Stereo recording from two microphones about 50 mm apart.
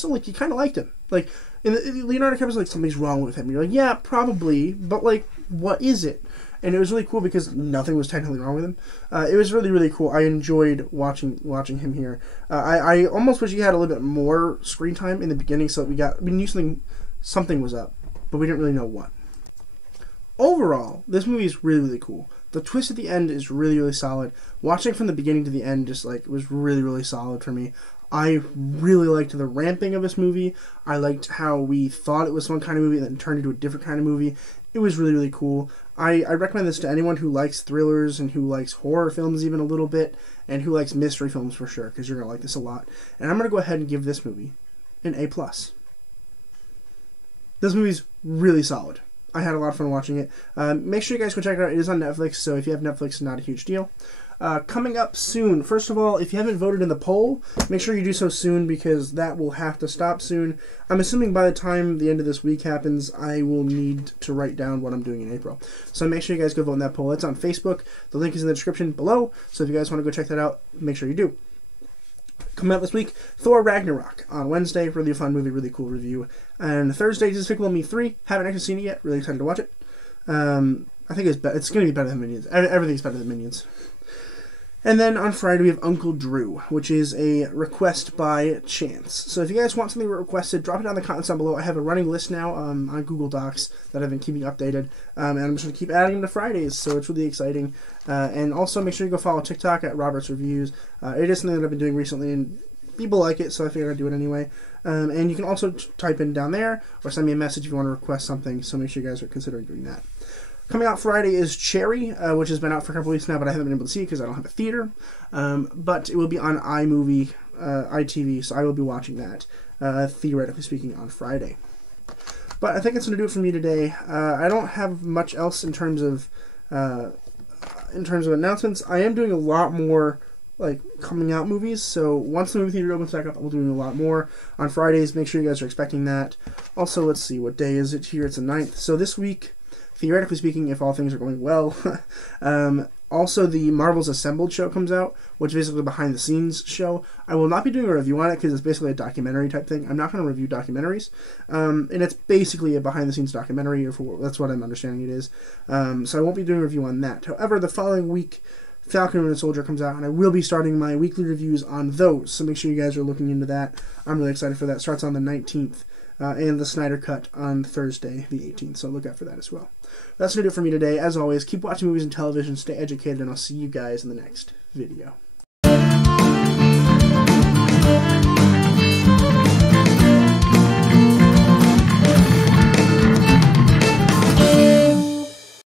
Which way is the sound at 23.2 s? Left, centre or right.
Centre.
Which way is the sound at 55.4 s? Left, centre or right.
Left.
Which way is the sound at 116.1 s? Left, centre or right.
Centre.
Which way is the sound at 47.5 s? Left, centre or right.
Centre.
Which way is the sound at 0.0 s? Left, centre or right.
Centre.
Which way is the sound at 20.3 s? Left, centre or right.
Centre.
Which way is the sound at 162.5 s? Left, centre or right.
Centre.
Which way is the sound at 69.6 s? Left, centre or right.
Centre.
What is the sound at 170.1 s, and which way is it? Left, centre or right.
Speech, centre.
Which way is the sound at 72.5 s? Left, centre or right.
Centre.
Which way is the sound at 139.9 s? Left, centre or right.
Centre.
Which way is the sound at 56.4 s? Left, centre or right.
Centre.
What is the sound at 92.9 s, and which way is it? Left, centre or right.
Speech, centre.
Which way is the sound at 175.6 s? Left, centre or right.
Centre.